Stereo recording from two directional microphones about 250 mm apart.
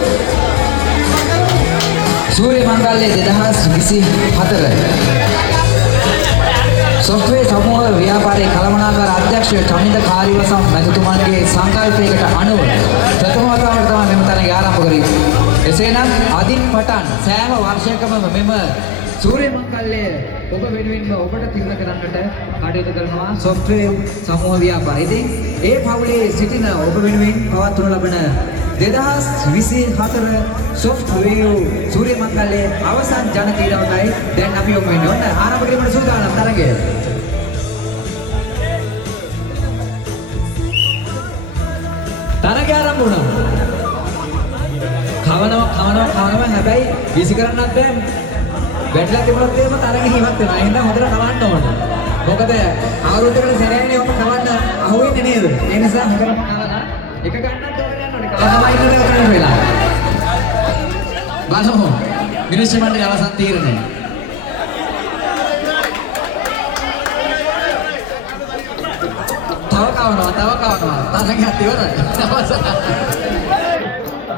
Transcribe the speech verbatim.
සූර්ය මංගල්‍ය දෙදහස් විසි හතර සොෆ්ට්වෙයාර් සමූහ ව්‍යාපාරයේ කළමනාකාර අධ්‍යක්ෂ චමින්ද කාර්යවසම් මැතිතුමන්ගේ සංකල්පයකට අනුව ප්‍රථම වතාවට තමයි මෙම තරගය ආරම්භ කරන්නේ. එසේනම් අදින් පටන් සෑම වර්ෂයකම මෙම සූර්ය මංගල්‍ය ඔබ වෙනුවෙන්ම ඔබට තිබුණ කරන්නට කටයුතු කරනවා සොෆ්ට්වෙයාර් සමූහ ව්‍යාපාරය. ඉතින් ඒ පවුලේ සිටින ඔබ වෙනුවෙන් පවත්වනු ලබන දෙදහස් විසි හතර සොෆ්ට්වෙයාර් සූර්ය මංගල්‍ය අවසන් ජන ක්‍රීඩාවටයි දැන් අපි යොමු වෙන්නේ. ඔන්න ආරම්භ කිරීමට සූදානම් තරගය. තරගය ආරම්භ වුණා. කවනවා කවනවා කවනවා හැබැයි විසි කරන්නත් බෑ. වැටලා තිබුණත් එහෙම තරගෙ හිමත් වෙනවා. එහෙනම් හොඳට කවන්න ඕන. මොකද අවුරුද්දකට සැරේනේ ඔක කවන්න අහුවෙන්නේ නේද? ඒ නිසා හොඳටම කවලා එක ගන්නත් ඕනේ යන්න ඕනේ. කවනවා ඉන්නද කරන්න වෙලා. බලමු. විනිශ්චය මණ්ඩලයේ අවසන් තීරණය. තව කවනවා තව කවනවා. තරගයත් ඉවරයි.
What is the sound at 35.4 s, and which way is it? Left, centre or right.
A woman's voice, left.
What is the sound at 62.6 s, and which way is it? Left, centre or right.
Speech, left.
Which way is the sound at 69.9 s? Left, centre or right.
Left.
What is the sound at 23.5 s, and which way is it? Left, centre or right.
A woman's voice, left.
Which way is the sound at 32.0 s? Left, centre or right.
Left.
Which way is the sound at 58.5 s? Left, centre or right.
Left.